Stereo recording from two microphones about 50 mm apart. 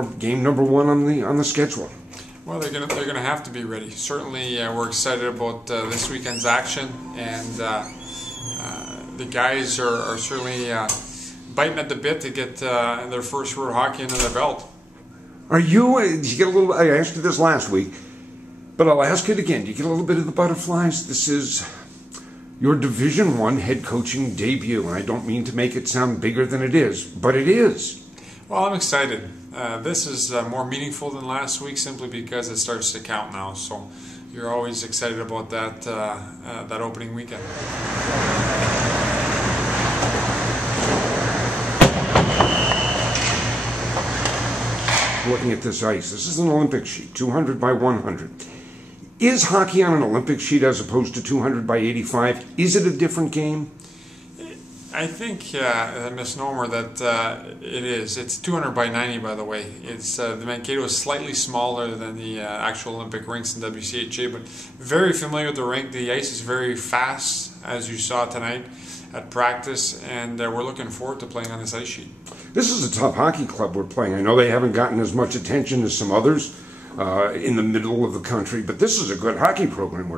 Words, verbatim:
game number one on the on the schedule? Well, they're gonna they're gonna have to be ready. Certainly, uh, we're excited about uh, this weekend's action, and uh, uh, the guys are, are certainly uh, biting at the bit to get uh, their first road hockey under their belt. Are you? Uh, did you get a little? I asked you this last week, but I'll ask it again. Do you get a little bit of the butterflies? This is your Division One head coaching debut, and I don't mean to make it sound bigger than it is, but it is. Well, I'm excited. Uh, this is uh, more meaningful than last week simply because it starts to count now. So you're always excited about that uh, uh, that opening weekend. Looking at this ice, this is an Olympic sheet, two hundred by one hundred. Is hockey on an Olympic sheet as opposed to two hundred by eighty-five? Is it a different game? I think uh, a misnomer that uh, it is. It's two hundred by ninety, by the way. It's uh, the Mankato is slightly smaller than the uh, actual Olympic rinks in W C H A, but very familiar with the rink. The ice is very fast, as you saw tonight at practice, and uh, we're looking forward to playing on this ice sheet. This is a tough hockey club we're playing. I know they haven't gotten as much attention as some others uh, in the middle of the country, but this is a good hockey program we're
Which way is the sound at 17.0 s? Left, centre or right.
Right.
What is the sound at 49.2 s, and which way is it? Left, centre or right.
Speech, right.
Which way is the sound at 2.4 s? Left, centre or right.
Centre.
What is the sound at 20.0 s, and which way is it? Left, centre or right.
Speech, right.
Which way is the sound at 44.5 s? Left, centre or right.
Centre.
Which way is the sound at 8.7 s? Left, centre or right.
Centre.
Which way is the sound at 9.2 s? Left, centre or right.
Centre.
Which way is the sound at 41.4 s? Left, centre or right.
Right.